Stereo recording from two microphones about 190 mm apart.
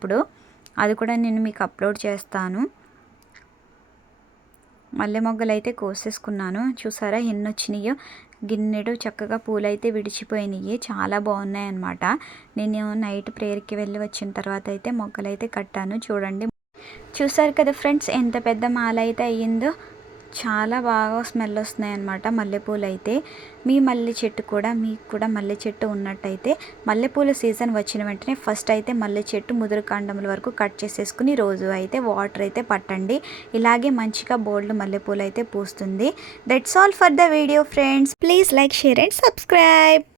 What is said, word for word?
ఇప్పుడు అది కూడా నేను మీకు అప్లోడ్ చేస్తాను. మల్లె మొగ్గలు అయితే కోసేసుకున్నాను. చూసారా ఎన్ని వచ్చినాయో, గిన్నెడు చక్కగా పూలైతే విడిచిపోయినాయి, చాలా బాగున్నాయి అన్నమాట. నేను నైట్ ప్రేయర్కి వెళ్ళి వచ్చిన తర్వాత అయితే మొగ్గలైతే కట్టాను. చూడండి, చూసారు కదా ఫ్రెండ్స్ ఎంత పెద్ద మాల అయితే అయ్యిందో. చాలా బాగా స్మెల్ వస్తున్నాయి అన్నమాట మల్లెపూలు అయితే. మీ మల్లె చెట్టు కూడా మీకు కూడా మల్లె చెట్టు ఉన్నట్టయితే మల్లెపూల సీజన్ వచ్చిన వెంటనే ఫస్ట్ అయితే మల్లె చెట్టు ముదురు కాండముల వరకు కట్ చేసేసుకుని రోజు అయితే వాటర్ అయితే పట్టండి. ఇలాగే మంచిగా బోల్డ్ మల్లెపూలు అయితే పూస్తుంది. That's all for the video friends. Please like, share and subscribe.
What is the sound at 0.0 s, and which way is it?
Speech, 5° left (ahead or behind).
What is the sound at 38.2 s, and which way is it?
Speech, 60° right (ahead or behind).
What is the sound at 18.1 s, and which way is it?
Speech, 5° right (ahead or behind).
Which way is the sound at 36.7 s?
Centre (ahead or behind).